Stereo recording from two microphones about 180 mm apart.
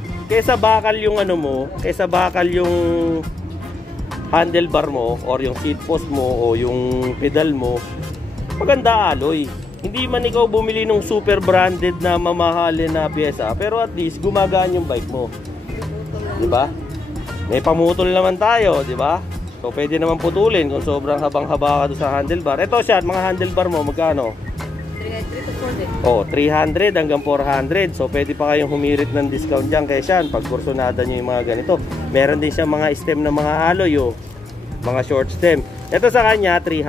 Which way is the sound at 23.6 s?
Centre (ahead or behind).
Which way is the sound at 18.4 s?
5° left (ahead or behind).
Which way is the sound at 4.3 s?
10° left (ahead or behind).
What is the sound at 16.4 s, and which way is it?
Speech, 20° left (ahead or behind).